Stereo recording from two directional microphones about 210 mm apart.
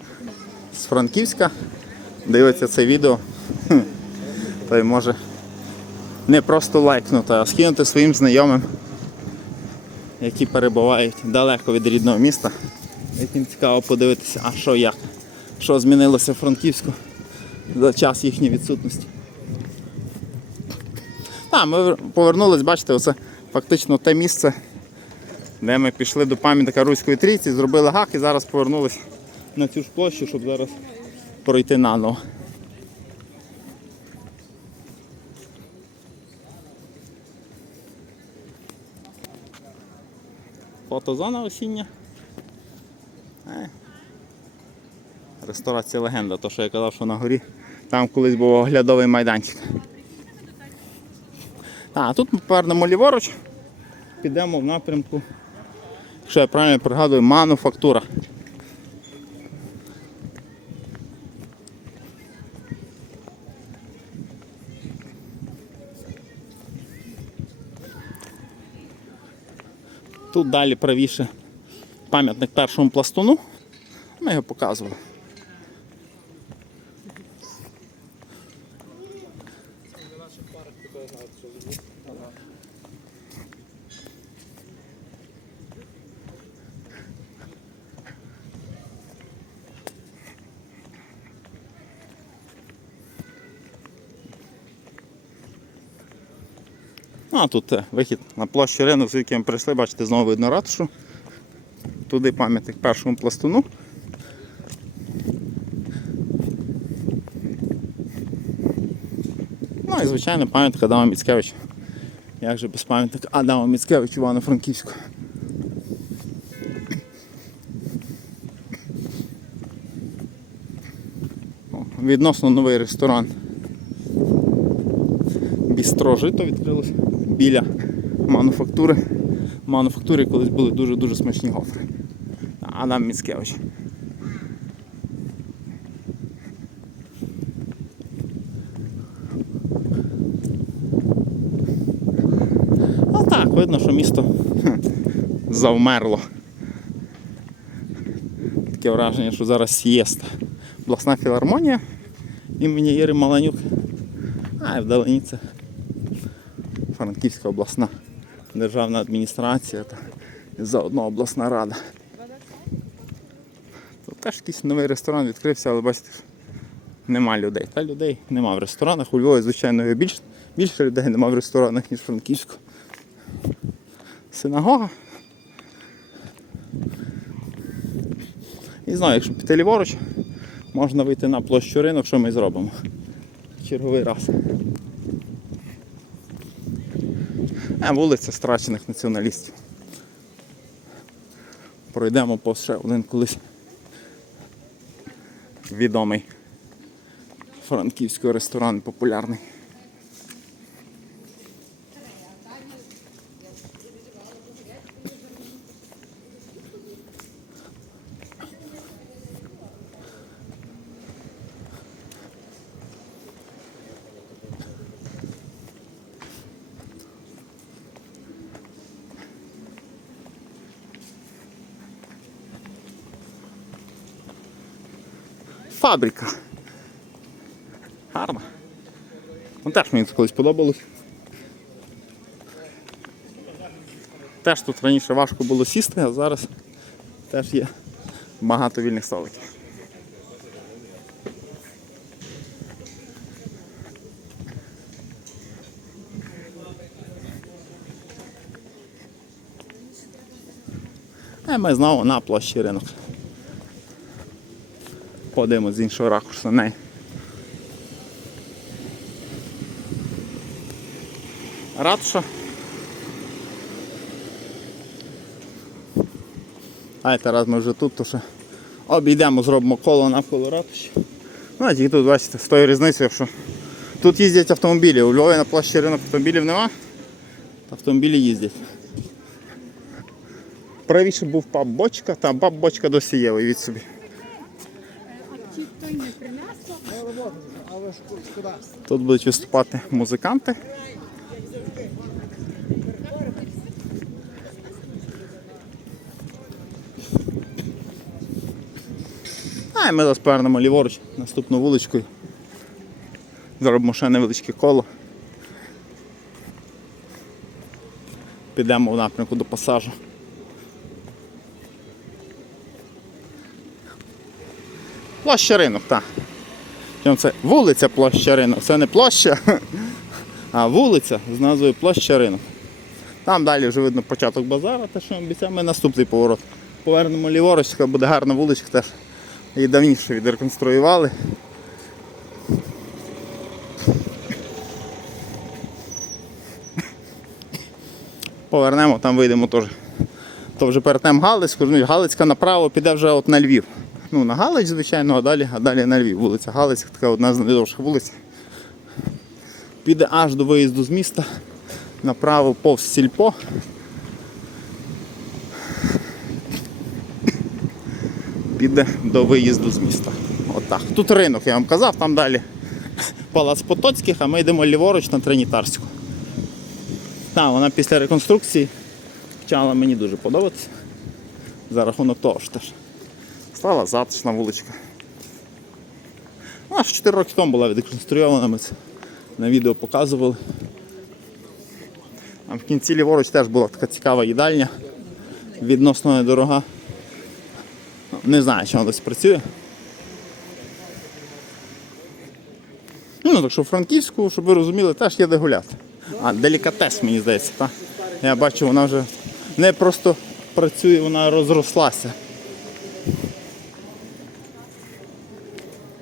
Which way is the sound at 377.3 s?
35° left (ahead or behind).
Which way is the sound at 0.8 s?
20° left (ahead or behind).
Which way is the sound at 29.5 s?
35° left (ahead or behind).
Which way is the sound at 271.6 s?
10° left (ahead or behind).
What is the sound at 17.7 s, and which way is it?
Speech, 30° left (ahead or behind).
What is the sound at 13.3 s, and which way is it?
Speech, 40° left (ahead or behind).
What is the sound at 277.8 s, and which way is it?
Speech, 30° left (ahead or behind).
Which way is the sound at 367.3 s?
35° left (ahead or behind).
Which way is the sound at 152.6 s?
35° left (ahead or behind).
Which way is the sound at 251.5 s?
25° left (ahead or behind).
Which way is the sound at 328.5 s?
20° left (ahead or behind).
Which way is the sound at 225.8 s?
20° left (ahead or behind).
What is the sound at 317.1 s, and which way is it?
Speech, 25° left (ahead or behind).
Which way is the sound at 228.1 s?
10° left (ahead or behind).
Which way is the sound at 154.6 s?
20° left (ahead or behind).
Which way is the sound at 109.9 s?
20° left (ahead or behind).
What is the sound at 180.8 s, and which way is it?
Speech, 20° left (ahead or behind).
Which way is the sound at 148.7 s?
20° left (ahead or behind).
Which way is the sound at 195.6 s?
10° left (ahead or behind).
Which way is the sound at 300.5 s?
35° left (ahead or behind).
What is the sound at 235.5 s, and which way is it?
Speech, 30° left (ahead or behind).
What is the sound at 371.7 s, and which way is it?
Speech, 35° left (ahead or behind).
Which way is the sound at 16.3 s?
40° left (ahead or behind).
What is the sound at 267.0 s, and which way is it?
Speech, 25° left (ahead or behind).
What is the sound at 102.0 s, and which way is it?
Speech, 10° left (ahead or behind).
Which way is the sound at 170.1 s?
25° left (ahead or behind).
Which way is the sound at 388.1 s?
25° left (ahead or behind).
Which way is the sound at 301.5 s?
20° left (ahead or behind).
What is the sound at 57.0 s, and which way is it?
Speech, 15° left (ahead or behind).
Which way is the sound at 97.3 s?
40° left (ahead or behind).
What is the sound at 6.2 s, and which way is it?
Speech, 20° left (ahead or behind).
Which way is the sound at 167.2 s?
10° left (ahead or behind).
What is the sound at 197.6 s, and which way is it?
Speech, 30° left (ahead or behind).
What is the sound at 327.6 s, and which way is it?
Speech, 20° left (ahead or behind).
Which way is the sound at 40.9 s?
25° left (ahead or behind).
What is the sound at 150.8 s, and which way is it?
Speech, 20° left (ahead or behind).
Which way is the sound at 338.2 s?
25° left (ahead or behind).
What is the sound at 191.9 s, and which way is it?
Speech, 25° left (ahead or behind).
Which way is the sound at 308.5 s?
30° left (ahead or behind).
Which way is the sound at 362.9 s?
30° left (ahead or behind).